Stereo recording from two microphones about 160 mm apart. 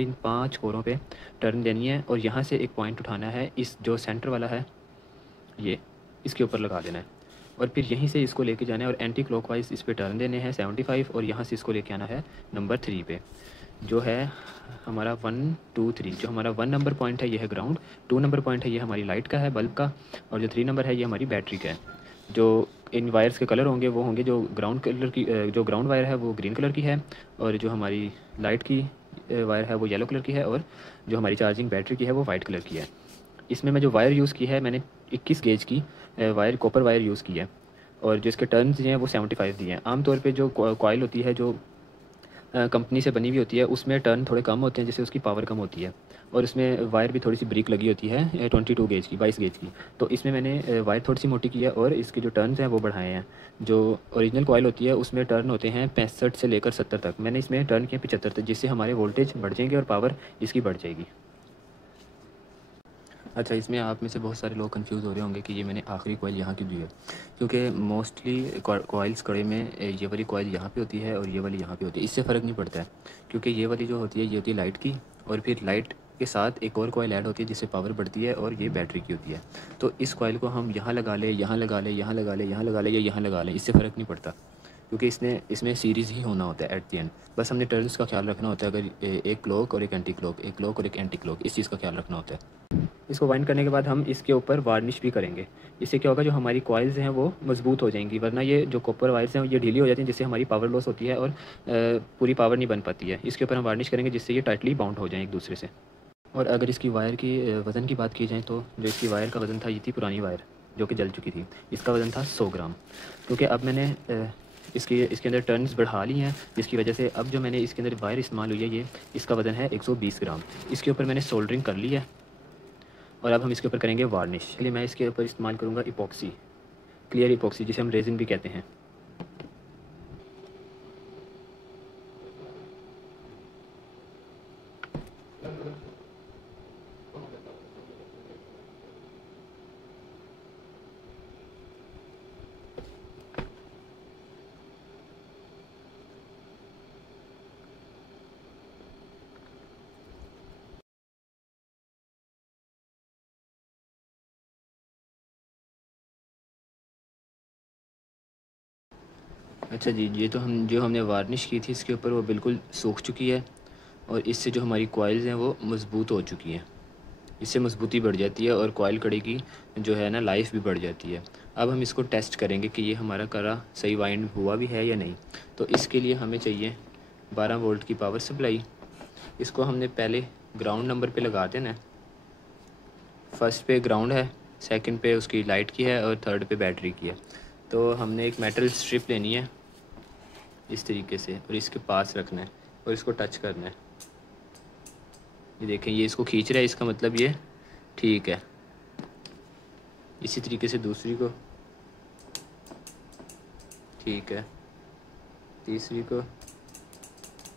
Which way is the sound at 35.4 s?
25° right (ahead or behind).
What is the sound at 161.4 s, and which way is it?
Speech, 5° left (ahead or behind).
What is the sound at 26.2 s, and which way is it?
Speech, centre (ahead or behind).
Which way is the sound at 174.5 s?
15° right (ahead or behind).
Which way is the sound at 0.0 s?
10° right (ahead or behind).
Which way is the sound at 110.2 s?
15° right (ahead or behind).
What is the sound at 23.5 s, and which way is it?
Speech, 5° left (ahead or behind).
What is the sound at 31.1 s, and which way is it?
Speech, 20° right (ahead or behind).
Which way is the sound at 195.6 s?
10° left (ahead or behind).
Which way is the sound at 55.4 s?
30° right (ahead or behind).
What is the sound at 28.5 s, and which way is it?
Speech, 15° right (ahead or behind).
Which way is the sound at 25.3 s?
15° right (ahead or behind).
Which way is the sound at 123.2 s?
Centre (ahead or behind).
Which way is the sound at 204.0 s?
15° left (ahead or behind).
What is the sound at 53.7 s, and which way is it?
Speech, 30° right (ahead or behind).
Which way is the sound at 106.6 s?
30° right (ahead or behind).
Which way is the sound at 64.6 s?
25° right (ahead or behind).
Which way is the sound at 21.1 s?
Centre (ahead or behind).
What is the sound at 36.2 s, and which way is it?
Speech, 10° right (ahead or behind).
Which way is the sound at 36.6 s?
25° right (ahead or behind).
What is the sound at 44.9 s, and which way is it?
Speech, 10° right (ahead or behind).